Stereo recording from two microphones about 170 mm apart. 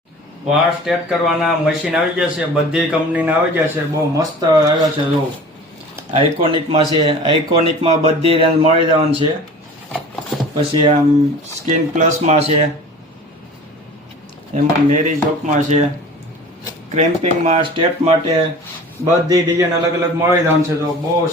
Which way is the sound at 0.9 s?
Centre (ahead or behind).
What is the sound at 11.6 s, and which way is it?
Speech, 45° right (ahead or behind).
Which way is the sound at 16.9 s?
40° right (ahead or behind).